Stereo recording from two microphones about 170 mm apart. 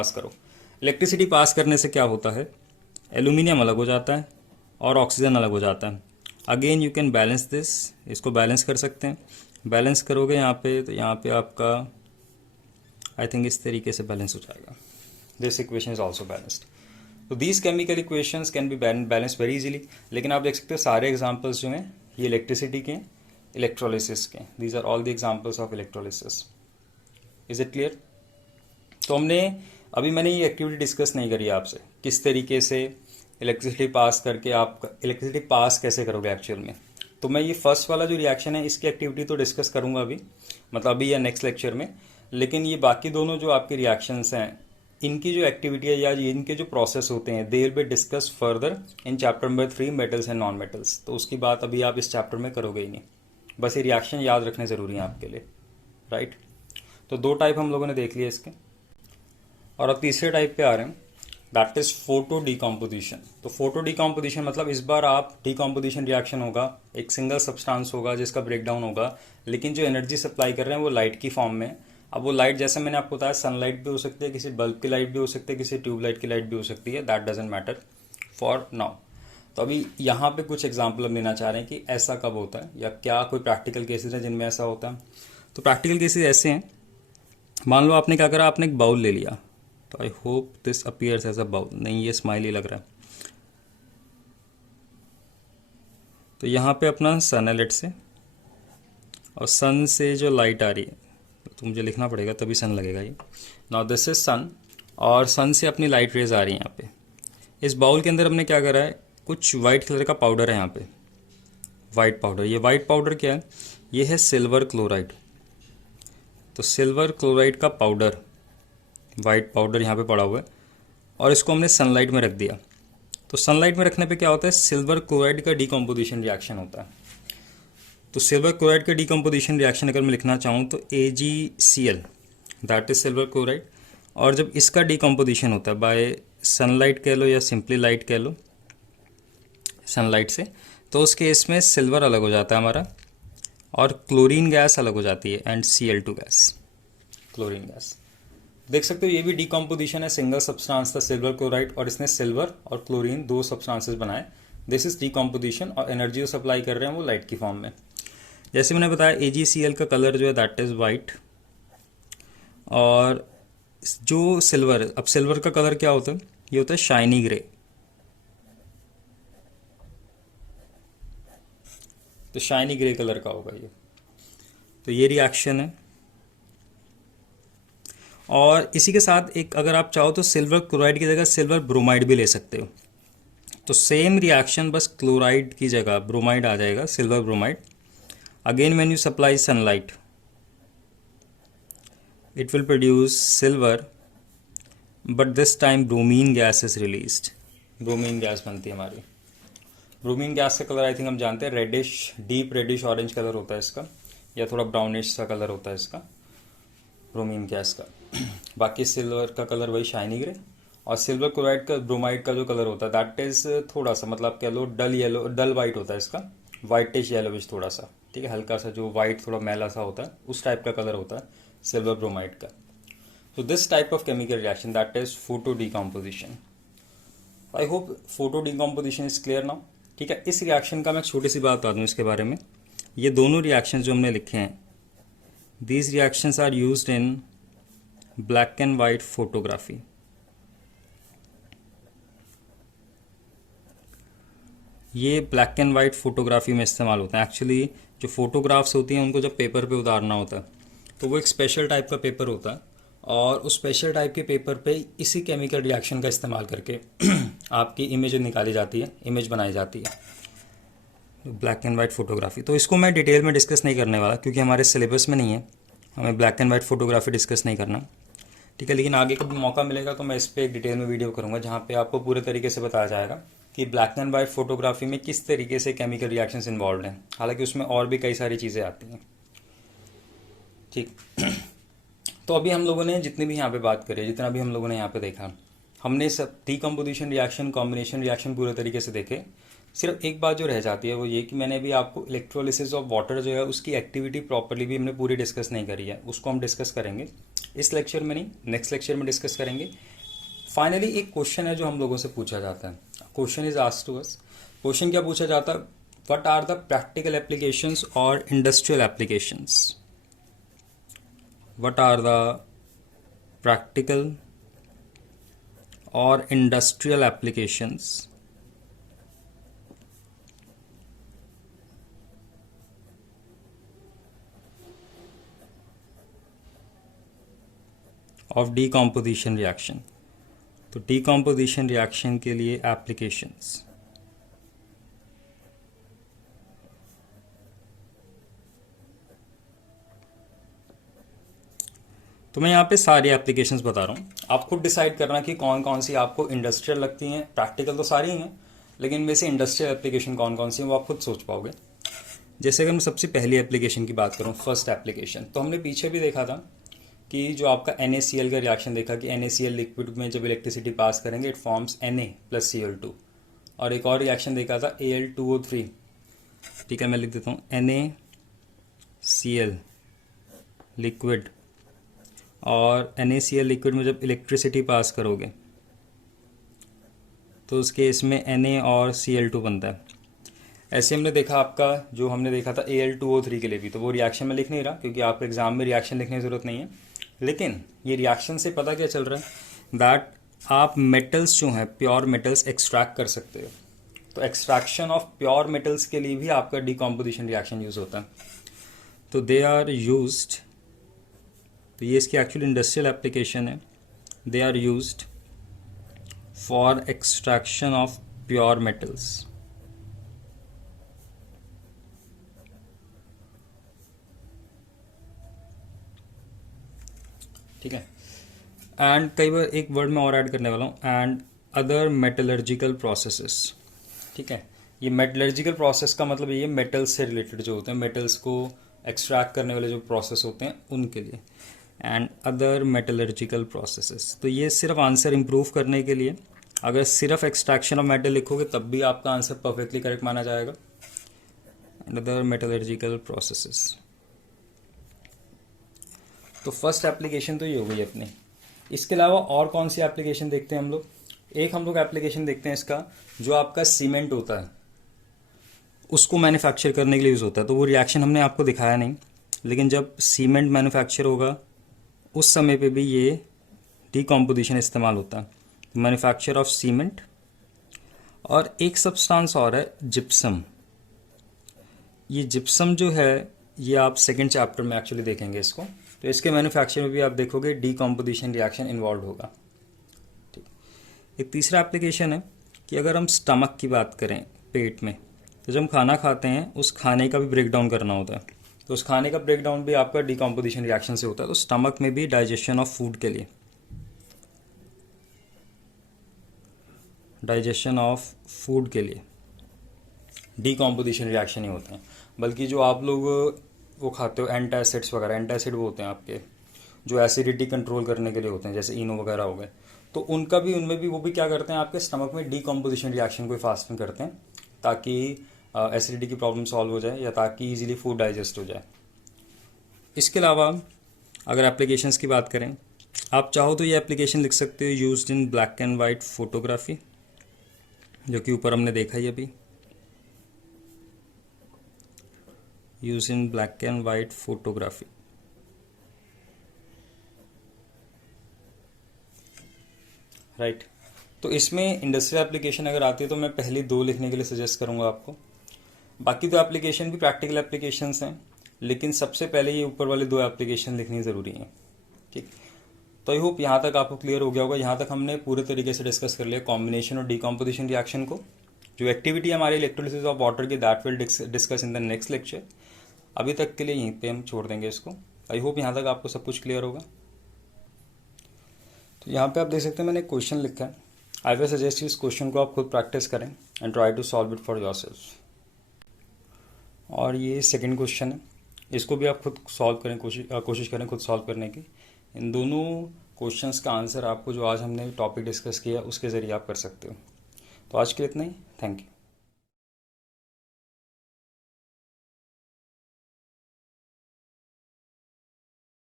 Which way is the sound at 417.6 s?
25° left (ahead or behind).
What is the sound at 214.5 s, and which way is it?
Speech, 15° left (ahead or behind).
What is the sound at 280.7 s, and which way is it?
Speech, 25° left (ahead or behind).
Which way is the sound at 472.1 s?
35° left (ahead or behind).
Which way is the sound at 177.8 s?
50° left (ahead or behind).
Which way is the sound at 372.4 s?
40° left (ahead or behind).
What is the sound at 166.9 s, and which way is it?
Speech, 50° left (ahead or behind).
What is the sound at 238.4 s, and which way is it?
Speech, 45° left (ahead or behind).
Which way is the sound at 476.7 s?
20° left (ahead or behind).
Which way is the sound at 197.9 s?
30° left (ahead or behind).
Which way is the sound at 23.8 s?
Centre (ahead or behind).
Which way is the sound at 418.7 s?
35° left (ahead or behind).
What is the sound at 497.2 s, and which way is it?
Speech, 35° left (ahead or behind).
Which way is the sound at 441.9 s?
45° left (ahead or behind).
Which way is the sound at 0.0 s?
10° left (ahead or behind).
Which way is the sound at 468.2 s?
40° left (ahead or behind).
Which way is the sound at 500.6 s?
25° left (ahead or behind).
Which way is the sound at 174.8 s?
40° left (ahead or behind).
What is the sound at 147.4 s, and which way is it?
Speech, 25° left (ahead or behind).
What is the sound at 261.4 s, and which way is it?
Speech, 45° left (ahead or behind).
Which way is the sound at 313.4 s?
45° left (ahead or behind).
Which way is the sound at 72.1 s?
5° left (ahead or behind).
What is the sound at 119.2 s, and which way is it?
Speech, 40° left (ahead or behind).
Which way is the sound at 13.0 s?
40° left (ahead or behind).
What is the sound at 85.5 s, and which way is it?
Speech, 35° left (ahead or behind).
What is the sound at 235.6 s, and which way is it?
Speech, 45° left (ahead or behind).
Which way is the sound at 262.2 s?
50° left (ahead or behind).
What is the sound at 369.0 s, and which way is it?
Speech, 45° left (ahead or behind).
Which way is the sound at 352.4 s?
45° left (ahead or behind).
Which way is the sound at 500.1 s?
30° left (ahead or behind).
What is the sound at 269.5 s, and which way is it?
Speech, 15° left (ahead or behind).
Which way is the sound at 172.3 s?
30° left (ahead or behind).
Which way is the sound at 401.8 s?
40° left (ahead or behind).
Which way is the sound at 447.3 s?
30° right (ahead or behind).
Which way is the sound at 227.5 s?
20° left (ahead or behind).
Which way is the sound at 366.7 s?
40° left (ahead or behind).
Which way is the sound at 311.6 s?
45° left (ahead or behind).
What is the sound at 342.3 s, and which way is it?
Speech, 45° left (ahead or behind).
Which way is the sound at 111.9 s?
40° left (ahead or behind).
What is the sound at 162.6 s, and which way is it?
Speech, 50° left (ahead or behind).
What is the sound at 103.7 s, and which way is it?
Speech, 25° left (ahead or behind).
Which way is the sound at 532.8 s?
40° left (ahead or behind).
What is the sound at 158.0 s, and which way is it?
Speech, 45° left (ahead or behind).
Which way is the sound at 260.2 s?
45° left (ahead or behind).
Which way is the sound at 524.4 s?
40° left (ahead or behind).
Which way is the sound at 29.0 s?
5° left (ahead or behind).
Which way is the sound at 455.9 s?
35° left (ahead or behind).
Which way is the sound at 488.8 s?
25° left (ahead or behind).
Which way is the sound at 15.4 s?
15° left (ahead or behind).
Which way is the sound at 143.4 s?
50° left (ahead or behind).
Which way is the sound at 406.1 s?
40° left (ahead or behind).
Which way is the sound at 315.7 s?
45° left (ahead or behind).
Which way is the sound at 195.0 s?
50° left (ahead or behind).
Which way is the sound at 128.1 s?
45° left (ahead or behind).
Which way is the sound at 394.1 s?
15° left (ahead or behind).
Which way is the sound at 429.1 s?
25° left (ahead or behind).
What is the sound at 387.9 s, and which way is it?
Speech, 15° left (ahead or behind).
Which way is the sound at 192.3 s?
50° left (ahead or behind).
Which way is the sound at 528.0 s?
40° left (ahead or behind).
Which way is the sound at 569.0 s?
Centre (ahead or behind).